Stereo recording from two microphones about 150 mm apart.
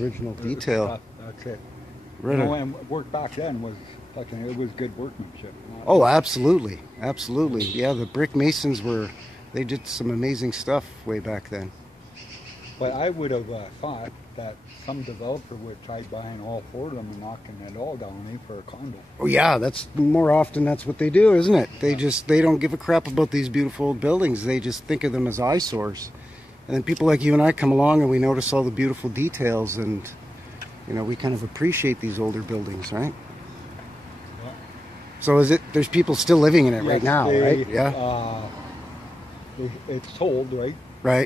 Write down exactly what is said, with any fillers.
Original detail. Rough, that's it. Right. You know, and work back then was fucking, it was good workmanship. Oh, absolutely. Absolutely. Yeah, the brick masons were, they did some amazing stuff way back then. But I would have uh, thought that some developer would try buying all four of them and knocking it all down eh, for a condo. Oh yeah, that's more often that's what they do, isn't it? They just, they don't give a crap about these beautiful old buildings. They just think of them as eyesores. And then people like you and I come along and we notice all the beautiful details, and you know, we kind of appreciate these older buildings, right? Yeah. So is it, there's people still living in it yes, right now, they, right? Yeah. Uh, they, it's sold, right? Right.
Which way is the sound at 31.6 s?
15° right (ahead or behind).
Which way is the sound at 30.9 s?
25° right (ahead or behind).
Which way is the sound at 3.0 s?
40° left (ahead or behind).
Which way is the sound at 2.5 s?
25° left (ahead or behind).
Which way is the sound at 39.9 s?
40° left (ahead or behind).